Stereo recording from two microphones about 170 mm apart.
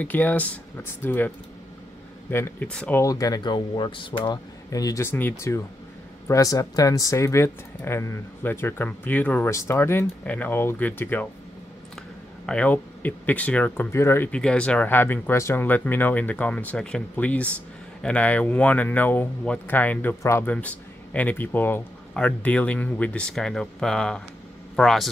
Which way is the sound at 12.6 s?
10° left (ahead or behind).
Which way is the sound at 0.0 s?
10° left (ahead or behind).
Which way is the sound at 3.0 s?
20° left (ahead or behind).